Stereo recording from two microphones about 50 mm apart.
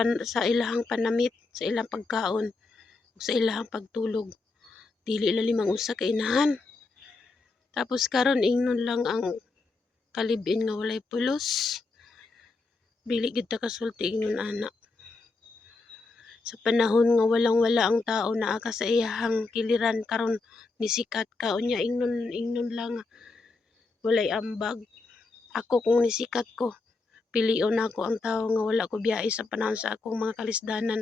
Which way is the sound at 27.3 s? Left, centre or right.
Centre.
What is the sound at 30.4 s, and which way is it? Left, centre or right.
Speech, right.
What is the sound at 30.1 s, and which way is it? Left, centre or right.
Speech, right.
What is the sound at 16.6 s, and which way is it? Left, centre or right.
Speech, centre.